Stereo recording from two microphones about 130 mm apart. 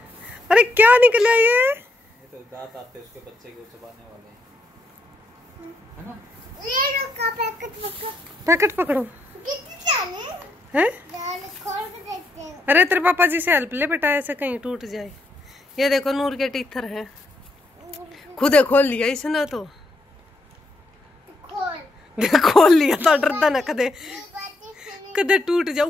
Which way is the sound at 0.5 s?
10° right (ahead or behind).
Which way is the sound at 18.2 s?
5° left (ahead or behind).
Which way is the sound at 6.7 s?
90° right.